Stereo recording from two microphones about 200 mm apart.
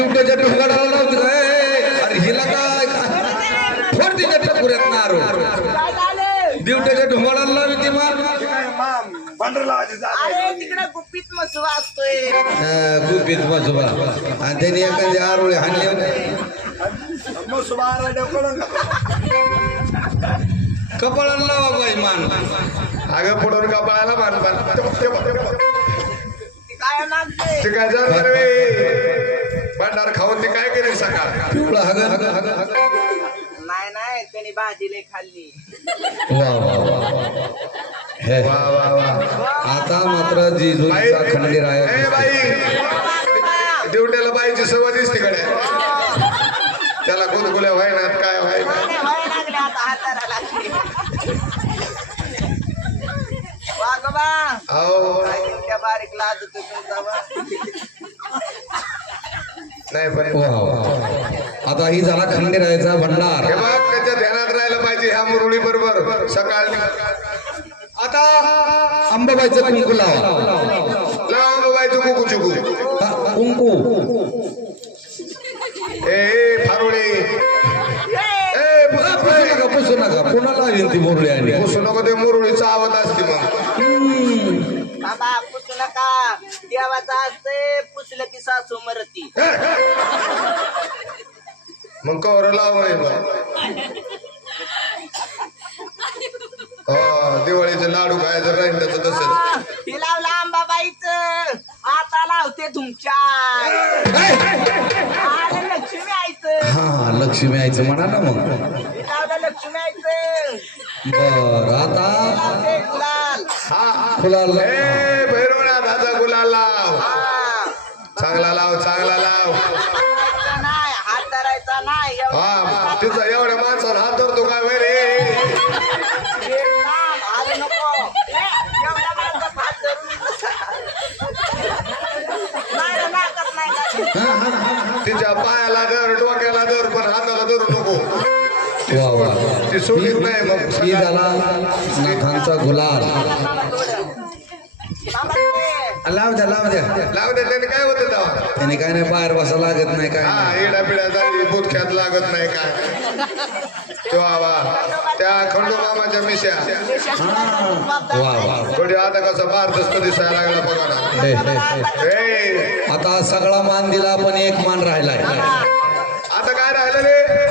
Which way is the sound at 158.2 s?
50° left (ahead or behind).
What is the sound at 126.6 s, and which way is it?
Chatter, 50° left (ahead or behind).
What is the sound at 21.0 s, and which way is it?
A man's voice, 55° left (ahead or behind).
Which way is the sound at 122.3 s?
50° left (ahead or behind).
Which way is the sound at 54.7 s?
50° left (ahead or behind).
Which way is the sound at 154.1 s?
50° left (ahead or behind).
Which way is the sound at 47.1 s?
50° left (ahead or behind).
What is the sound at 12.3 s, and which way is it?
A man's voice, 50° left (ahead or behind).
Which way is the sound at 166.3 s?
50° left (ahead or behind).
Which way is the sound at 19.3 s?
50° left (ahead or behind).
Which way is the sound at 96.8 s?
50° left (ahead or behind).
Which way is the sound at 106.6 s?
50° left (ahead or behind).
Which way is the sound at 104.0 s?
50° left (ahead or behind).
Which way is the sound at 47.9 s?
50° left (ahead or behind).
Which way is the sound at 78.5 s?
50° left (ahead or behind).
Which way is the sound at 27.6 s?
50° left (ahead or behind).